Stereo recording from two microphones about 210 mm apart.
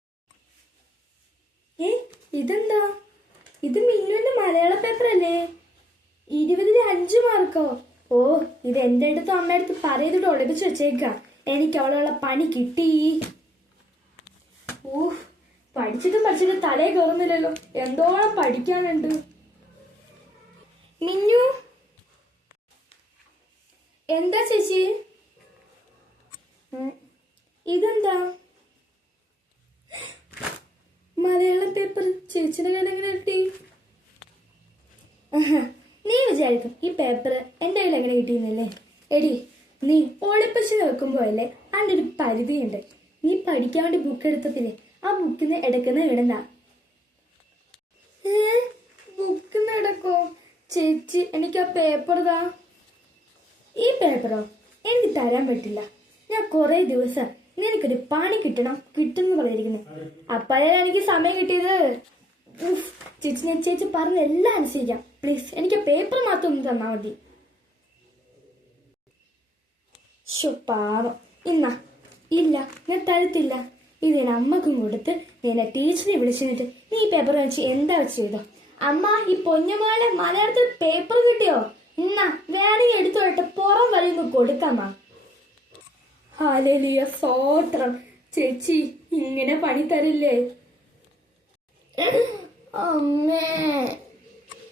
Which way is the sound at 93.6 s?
10° right (ahead or behind).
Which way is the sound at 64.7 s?
20° right (ahead or behind).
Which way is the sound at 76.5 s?
65° right (ahead or behind).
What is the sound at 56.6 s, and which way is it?
Speech, 20° right (ahead or behind).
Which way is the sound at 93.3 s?
15° left (ahead or behind).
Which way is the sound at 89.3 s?
10° right (ahead or behind).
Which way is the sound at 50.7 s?
15° right (ahead or behind).